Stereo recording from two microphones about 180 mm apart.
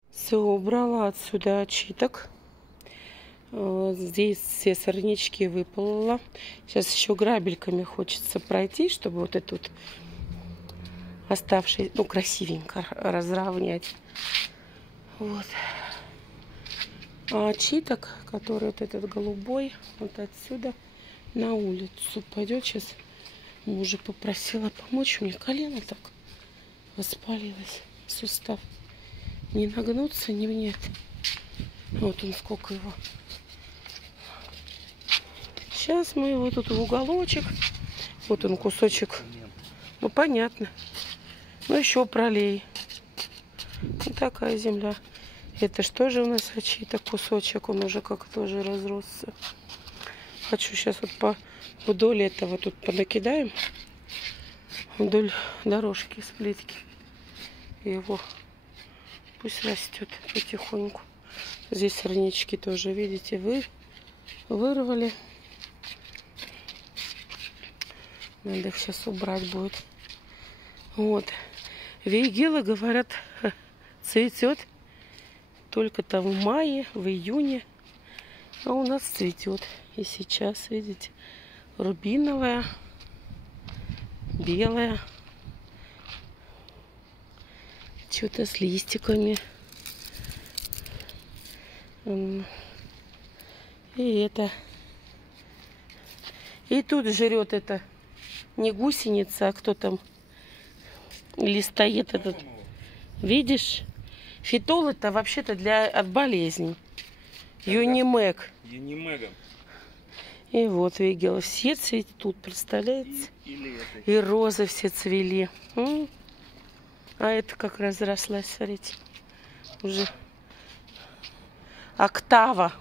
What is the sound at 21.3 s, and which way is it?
Speech, 25° left (ahead or behind).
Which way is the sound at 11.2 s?
10° left (ahead or behind).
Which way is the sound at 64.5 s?
20° left (ahead or behind).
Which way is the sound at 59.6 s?
5° left (ahead or behind).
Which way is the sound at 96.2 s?
25° right (ahead or behind).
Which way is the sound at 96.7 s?
10° left (ahead or behind).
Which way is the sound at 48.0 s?
Centre (ahead or behind).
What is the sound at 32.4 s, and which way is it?
Speech, centre (ahead or behind).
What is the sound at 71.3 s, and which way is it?
Speech, 20° left (ahead or behind).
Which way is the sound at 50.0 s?
5° left (ahead or behind).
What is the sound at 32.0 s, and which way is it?
Speech, 10° left (ahead or behind).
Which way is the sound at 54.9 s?
20° left (ahead or behind).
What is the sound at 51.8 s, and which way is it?
Speech, 10° left (ahead or behind).